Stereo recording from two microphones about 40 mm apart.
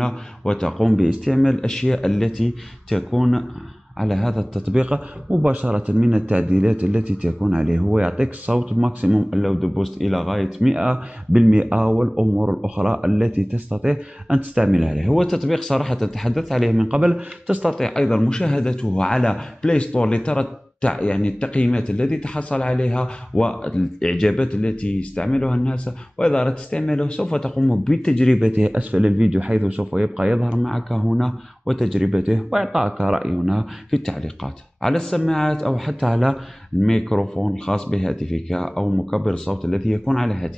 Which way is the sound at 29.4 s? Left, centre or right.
Right.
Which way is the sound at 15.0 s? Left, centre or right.
Centre.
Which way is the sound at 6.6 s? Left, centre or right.
Right.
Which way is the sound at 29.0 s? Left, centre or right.
Centre.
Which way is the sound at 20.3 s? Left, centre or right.
Left.